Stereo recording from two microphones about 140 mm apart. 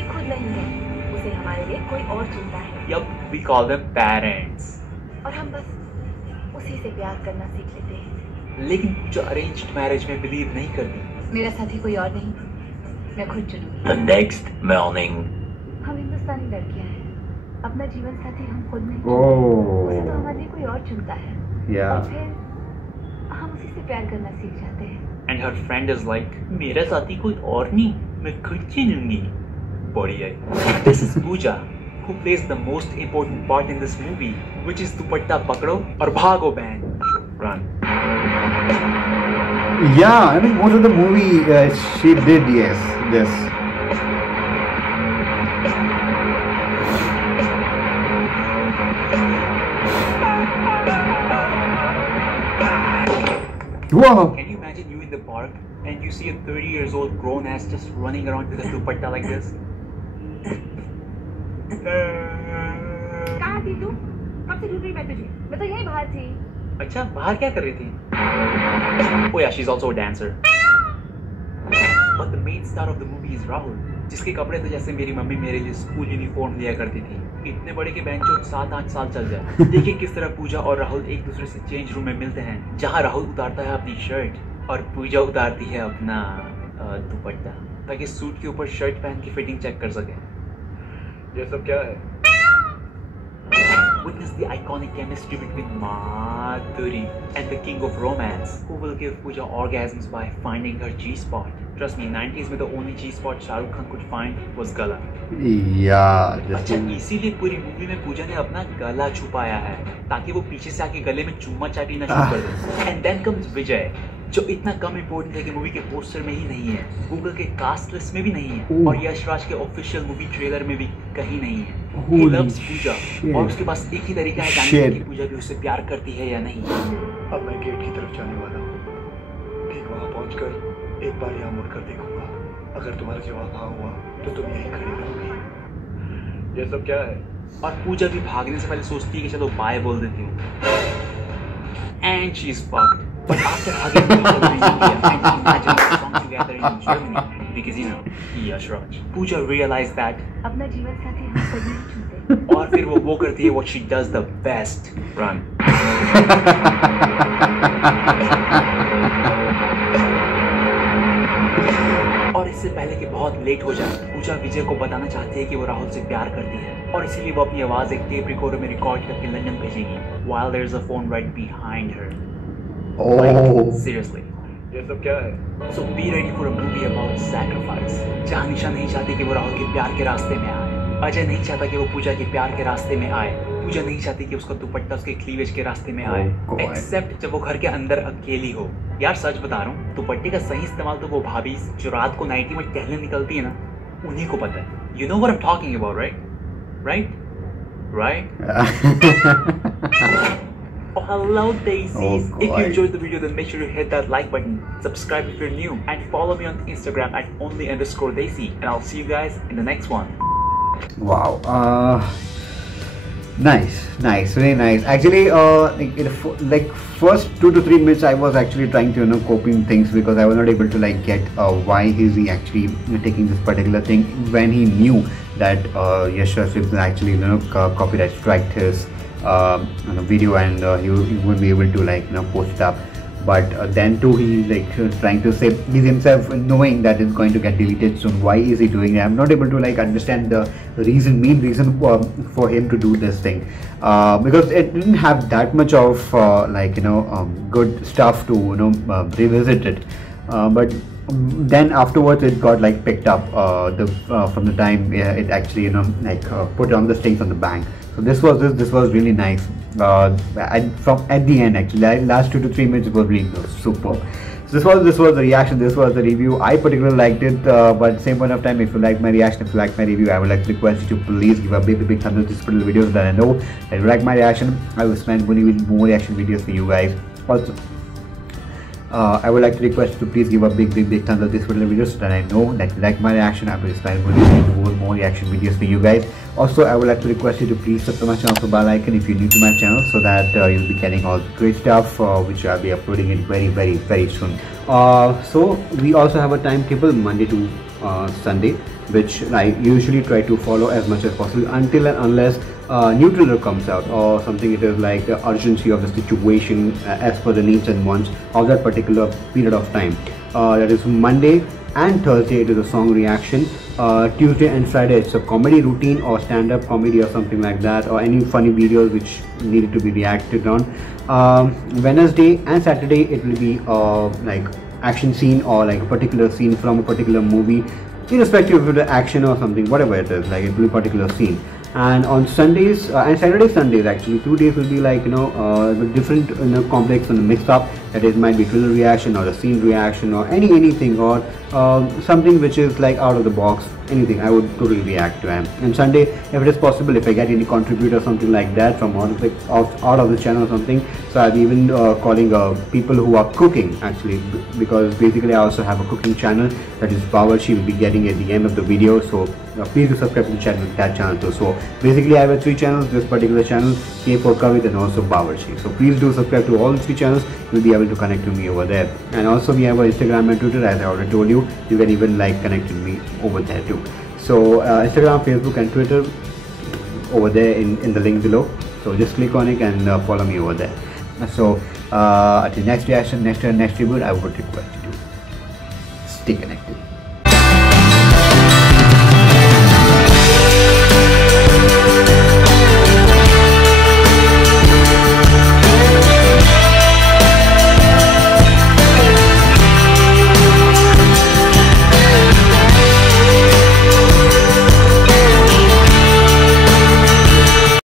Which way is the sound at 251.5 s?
15° right (ahead or behind).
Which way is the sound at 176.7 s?
10° left (ahead or behind).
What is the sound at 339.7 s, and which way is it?
Speech, 15° right (ahead or behind).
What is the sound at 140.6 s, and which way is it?
Music, 25° right (ahead or behind).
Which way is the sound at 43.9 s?
25° right (ahead or behind).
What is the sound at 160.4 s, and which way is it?
Vehicle, 25° right (ahead or behind).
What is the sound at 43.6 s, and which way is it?
Music, 10° left (ahead or behind).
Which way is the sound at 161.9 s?
25° right (ahead or behind).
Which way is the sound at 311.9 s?
5° right (ahead or behind).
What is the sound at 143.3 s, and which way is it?
A man's voice, 5° right (ahead or behind).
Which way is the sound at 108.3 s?
5° right (ahead or behind).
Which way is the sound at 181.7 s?
25° right (ahead or behind).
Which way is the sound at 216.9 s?
5° left (ahead or behind).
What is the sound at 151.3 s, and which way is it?
Speech, 5° right (ahead or behind).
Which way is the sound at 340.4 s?
Centre (ahead or behind).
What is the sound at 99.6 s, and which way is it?
A woman's voice, centre (ahead or behind).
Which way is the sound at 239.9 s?
10° right (ahead or behind).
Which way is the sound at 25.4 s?
Centre (ahead or behind).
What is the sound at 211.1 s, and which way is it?
A man's voice, centre (ahead or behind).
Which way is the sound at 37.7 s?
25° right (ahead or behind).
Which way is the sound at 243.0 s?
15° right (ahead or behind).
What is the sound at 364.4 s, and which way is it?
Speech, 10° right (ahead or behind).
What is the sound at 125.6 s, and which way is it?
A man's voice, 5° left (ahead or behind).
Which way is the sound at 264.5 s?
5° left (ahead or behind).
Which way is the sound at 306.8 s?
10° right (ahead or behind).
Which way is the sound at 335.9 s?
Centre (ahead or behind).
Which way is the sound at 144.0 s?
10° right (ahead or behind).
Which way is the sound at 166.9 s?
Centre (ahead or behind).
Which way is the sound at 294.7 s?
Centre (ahead or behind).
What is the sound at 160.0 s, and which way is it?
Music, 25° right (ahead or behind).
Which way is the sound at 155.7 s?
5° right (ahead or behind).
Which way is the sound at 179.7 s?
Centre (ahead or behind).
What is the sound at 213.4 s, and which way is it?
A man's voice, 5° right (ahead or behind).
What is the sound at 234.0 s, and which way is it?
Speech, centre (ahead or behind).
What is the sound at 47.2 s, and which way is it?
Music, 25° right (ahead or behind).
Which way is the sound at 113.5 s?
5° left (ahead or behind).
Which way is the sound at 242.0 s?
Centre (ahead or behind).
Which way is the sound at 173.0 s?
5° right (ahead or behind).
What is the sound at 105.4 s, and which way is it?
A woman's voice, 5° right (ahead or behind).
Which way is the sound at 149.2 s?
Centre (ahead or behind).